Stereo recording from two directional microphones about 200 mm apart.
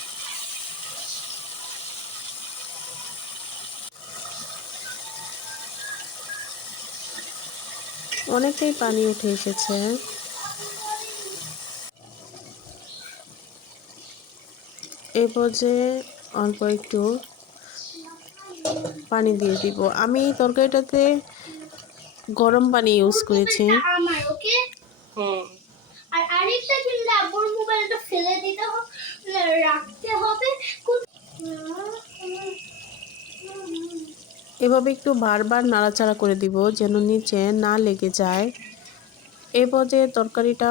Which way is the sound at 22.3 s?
45° left (ahead or behind).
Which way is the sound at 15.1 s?
35° left (ahead or behind).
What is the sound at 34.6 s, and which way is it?
Speech, 30° left (ahead or behind).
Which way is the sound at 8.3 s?
30° left (ahead or behind).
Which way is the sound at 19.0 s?
35° left (ahead or behind).